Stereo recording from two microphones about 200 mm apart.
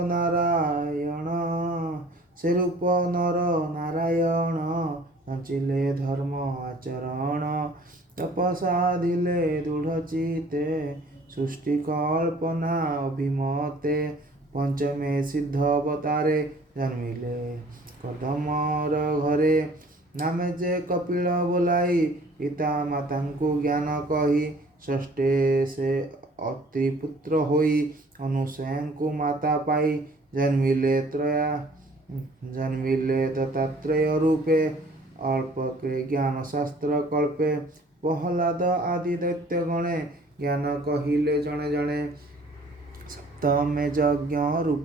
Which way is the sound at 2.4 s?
45° right (ahead or behind).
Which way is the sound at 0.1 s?
45° right (ahead or behind).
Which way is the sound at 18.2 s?
45° right (ahead or behind).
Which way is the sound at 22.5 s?
45° right (ahead or behind).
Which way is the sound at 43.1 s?
45° right (ahead or behind).